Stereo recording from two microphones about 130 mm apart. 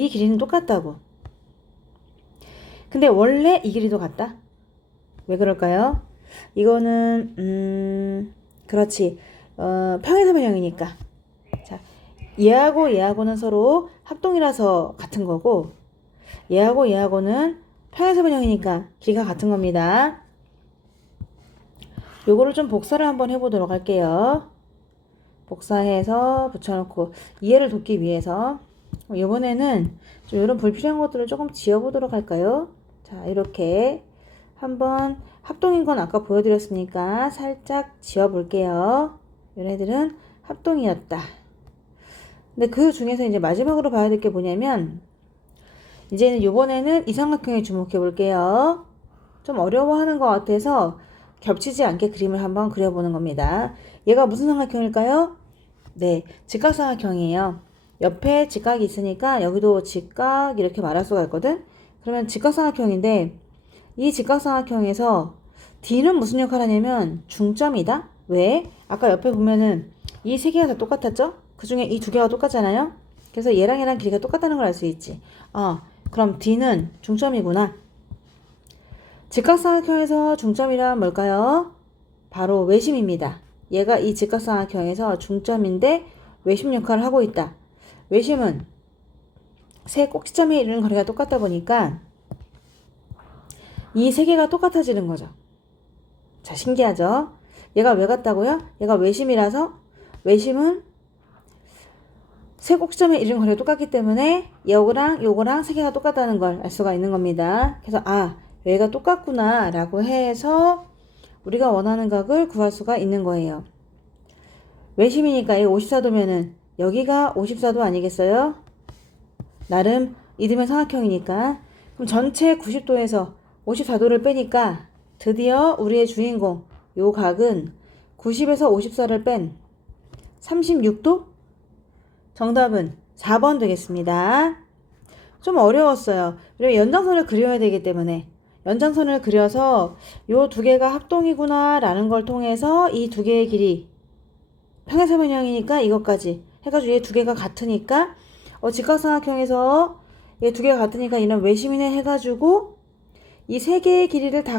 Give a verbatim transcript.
이 길이는 똑같다고. 근데 원래 이 길이도 같다? 왜 그럴까요? 이거는 음 그렇지 어, 평행사변형이니까. 자, 얘하고 얘하고는 서로 합동이라서 같은 거고, 얘하고 얘하고는 평행사변형이니까 길이가 같은 겁니다. 요거를 좀 복사를 한번 해보도록 할게요. 복사해서 붙여놓고 이해를 돕기 위해서 이번에는 좀 이런 불필요한 것들을 조금 지워보도록 할까요? 자, 이렇게 한번 합동인 건 아까 보여드렸으니까 살짝 지워볼게요. 얘네들은 합동이었다. 근데 그 중에서 이제 마지막으로 봐야 될 게 뭐냐면, 이제는 이번에는 이 삼각형에 주목해 볼게요. 좀 어려워하는 것 같아서 겹치지 않게 그림을 한번 그려보는 겁니다. 얘가 무슨 삼각형일까요? 네, 직각삼각형이에요. 옆에 직각이 있으니까 여기도 직각 이렇게 말할 수가 있거든. 그러면 직각삼각형인데 이 직각삼각형에서 D는 무슨 역할을 하냐면 중점이다. 왜? 아까 옆에 보면은 이 세 개가 다 똑같았죠? 그 중에 이 두 개가 똑같잖아요. 그래서 얘랑 얘랑 길이가 똑같다는 걸 알 수 있지. 아, 그럼 D는 중점이구나. 직각삼각형에서 중점이란 뭘까요? 바로 외심입니다. 얘가 이 직각삼각형에서 중점인데 외심 역할을 하고 있다. 외심은 세 꼭지점에 이르는 거리가 똑같다 보니까 이 세 개가 똑같아지는 거죠. 자, 신기하죠? 얘가 왜 같다고요? 얘가 외심이라서, 외심은 세 꼭지점에 이르는 거리가 똑같기 때문에 요거랑 요거랑 세 개가 똑같다는 걸 알 수가 있는 겁니다. 그래서 아, 여기가 똑같구나 라고 해서 우리가 원하는 각을 구할 수가 있는 거예요. 외심이니까 이 오십사 도면은 여기가 오십사 도 아니겠어요? 나름 이등변 삼각형이니까. 그럼 전체 구십 도에서 오십사 도를 빼니까 드디어 우리의 주인공 요 각은 구십에서 오십사를 뺀 삼십육 도? 정답은 사 번 되겠습니다. 좀 어려웠어요. 왜냐면 연장선을 그려야 되기 때문에 연장선을 그려서 요 두 개가 합동이구나 라는 걸 통해서 이 두 개의 길이 평행사변형이니까 이것까지 해가지고 얘 두 개가 같으니까 어, 직각삼각형에서 얘 두 개가 같으니까 얘는 외심이네 해가지고 이 세 개의 길이를 다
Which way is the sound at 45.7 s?
45° left (ahead or behind).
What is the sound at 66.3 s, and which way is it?
Speech, 25° left (ahead or behind).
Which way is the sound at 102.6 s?
25° left (ahead or behind).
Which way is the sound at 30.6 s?
25° left (ahead or behind).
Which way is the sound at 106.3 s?
25° left (ahead or behind).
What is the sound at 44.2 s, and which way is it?
Speech, 25° left (ahead or behind).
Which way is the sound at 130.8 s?
25° left (ahead or behind).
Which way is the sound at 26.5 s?
25° left (ahead or behind).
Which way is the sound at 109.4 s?
35° left (ahead or behind).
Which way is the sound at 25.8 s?
35° left (ahead or behind).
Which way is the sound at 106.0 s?
50° left (ahead or behind).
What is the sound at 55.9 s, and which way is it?
A woman's voice, 50° left (ahead or behind).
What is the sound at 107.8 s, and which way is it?
A woman's voice, 45° left (ahead or behind).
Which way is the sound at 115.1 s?
25° left (ahead or behind).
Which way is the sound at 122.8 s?
30° left (ahead or behind).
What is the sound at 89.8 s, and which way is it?
A woman's voice, 30° left (ahead or behind).